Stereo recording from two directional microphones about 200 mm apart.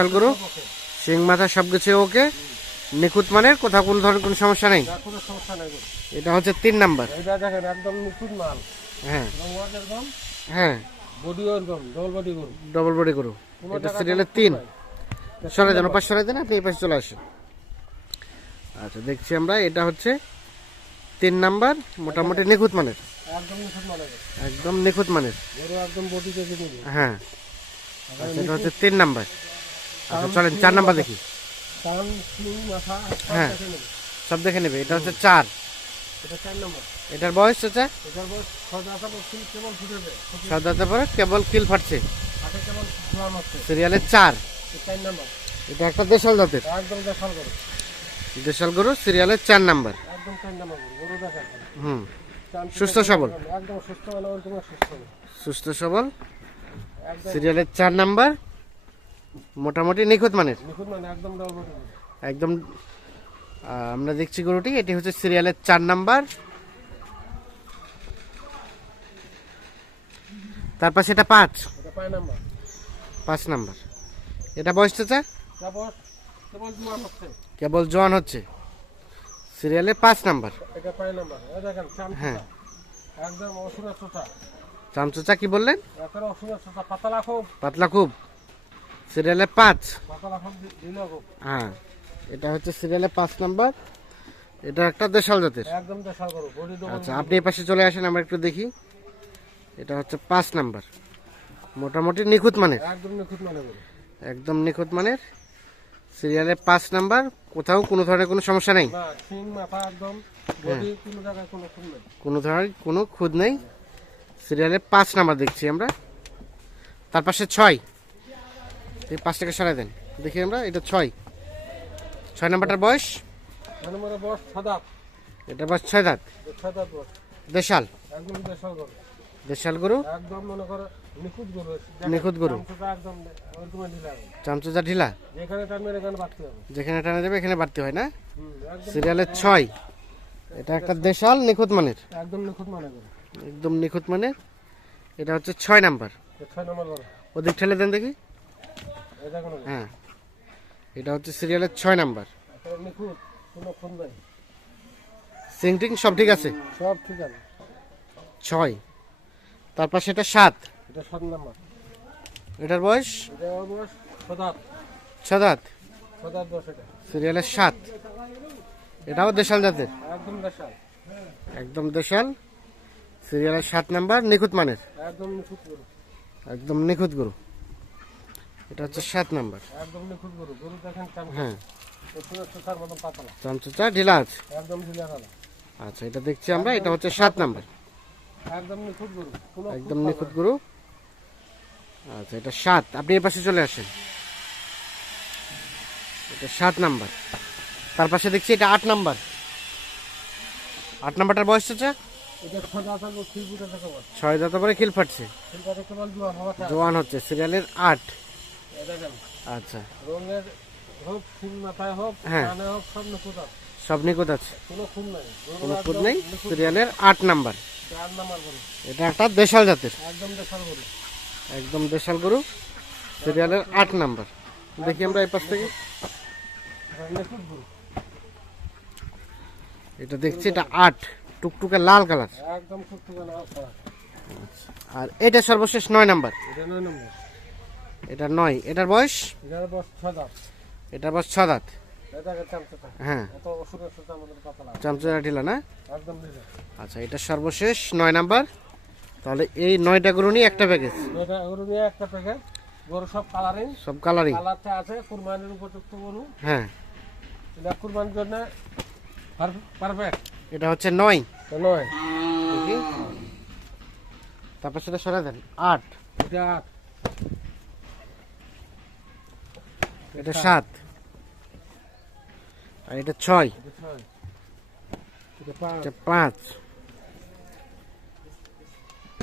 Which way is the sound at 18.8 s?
10° left (ahead or behind).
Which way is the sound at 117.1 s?
Centre (ahead or behind).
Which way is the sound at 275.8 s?
10° left (ahead or behind).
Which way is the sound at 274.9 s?
30° right (ahead or behind).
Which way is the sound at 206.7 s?
10° left (ahead or behind).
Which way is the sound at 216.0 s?
10° left (ahead or behind).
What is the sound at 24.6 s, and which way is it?
Speech, 15° left (ahead or behind).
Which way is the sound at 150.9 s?
5° left (ahead or behind).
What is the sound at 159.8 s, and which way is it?
Speech, centre (ahead or behind).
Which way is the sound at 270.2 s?
10° left (ahead or behind).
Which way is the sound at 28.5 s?
5° left (ahead or behind).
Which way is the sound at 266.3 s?
60° right (ahead or behind).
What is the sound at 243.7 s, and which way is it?
Speech, 10° right (ahead or behind).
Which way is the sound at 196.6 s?
5° left (ahead or behind).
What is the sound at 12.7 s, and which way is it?
Speech, 10° left (ahead or behind).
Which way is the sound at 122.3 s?
Centre (ahead or behind).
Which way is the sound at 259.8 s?
5° right (ahead or behind).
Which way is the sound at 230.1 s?
5° left (ahead or behind).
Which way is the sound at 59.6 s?
5° left (ahead or behind).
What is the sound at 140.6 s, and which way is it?
Speech, 20° left (ahead or behind).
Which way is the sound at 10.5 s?
10° left (ahead or behind).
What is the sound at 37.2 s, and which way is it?
Speech, 5° left (ahead or behind).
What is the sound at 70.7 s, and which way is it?
Speech, 15° left (ahead or behind).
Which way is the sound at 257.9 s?
Centre (ahead or behind).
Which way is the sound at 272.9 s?
10° left (ahead or behind).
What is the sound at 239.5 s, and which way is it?
Speech, 40° right (ahead or behind).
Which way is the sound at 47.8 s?
5° left (ahead or behind).